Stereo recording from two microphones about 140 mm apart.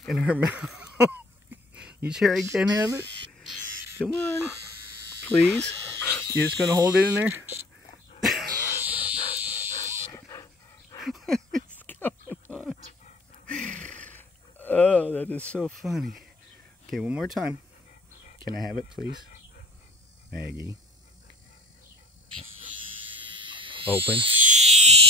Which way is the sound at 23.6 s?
40° right (ahead or behind).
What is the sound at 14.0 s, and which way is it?
Speech, 15° left (ahead or behind).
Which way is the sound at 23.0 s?
35° right (ahead or behind).